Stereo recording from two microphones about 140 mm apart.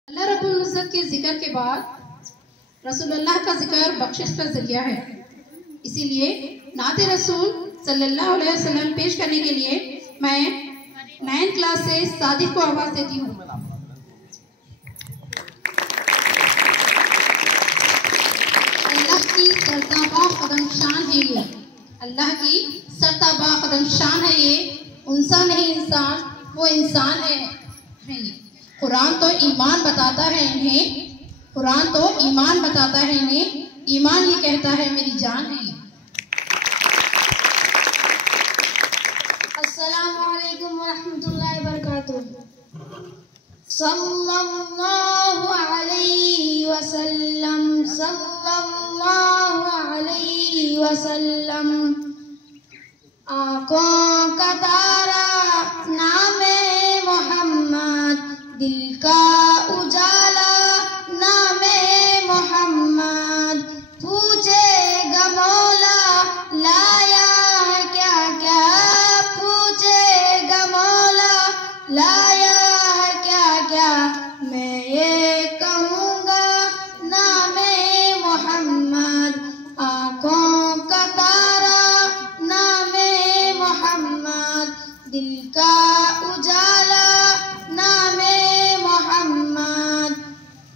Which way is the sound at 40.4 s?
10° left (ahead or behind).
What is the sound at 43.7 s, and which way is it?
A woman's voice, 15° left (ahead or behind).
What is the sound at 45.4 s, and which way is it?
Child singing, 15° left (ahead or behind).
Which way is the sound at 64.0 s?
15° left (ahead or behind).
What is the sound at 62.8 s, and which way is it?
Music, 15° left (ahead or behind).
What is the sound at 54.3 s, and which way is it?
Child singing, 10° left (ahead or behind).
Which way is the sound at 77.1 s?
15° left (ahead or behind).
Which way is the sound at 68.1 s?
10° left (ahead or behind).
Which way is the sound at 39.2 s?
85° right.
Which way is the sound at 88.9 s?
15° left (ahead or behind).